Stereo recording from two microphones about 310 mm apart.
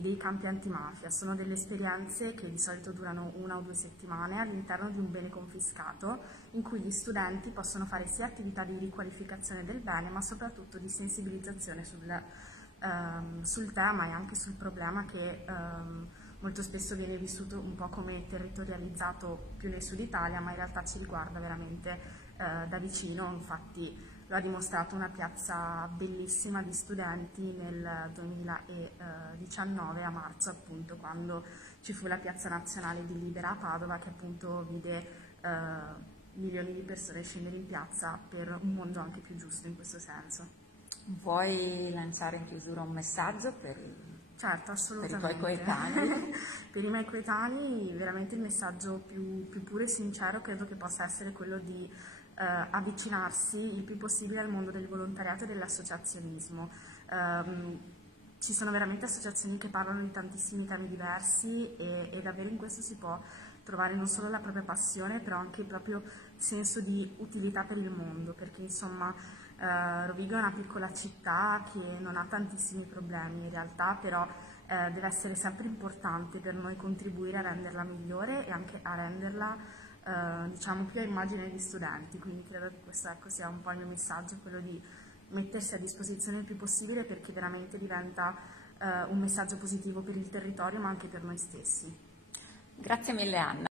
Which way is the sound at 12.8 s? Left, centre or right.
Centre.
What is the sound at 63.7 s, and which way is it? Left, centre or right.
A woman's voice, centre.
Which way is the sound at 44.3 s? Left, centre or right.
Centre.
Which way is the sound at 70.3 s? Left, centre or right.
Centre.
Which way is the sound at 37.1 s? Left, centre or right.
Centre.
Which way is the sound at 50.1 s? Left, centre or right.
Centre.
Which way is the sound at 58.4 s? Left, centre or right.
Centre.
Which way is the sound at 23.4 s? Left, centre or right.
Centre.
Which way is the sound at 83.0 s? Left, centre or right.
Centre.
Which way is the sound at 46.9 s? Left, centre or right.
Centre.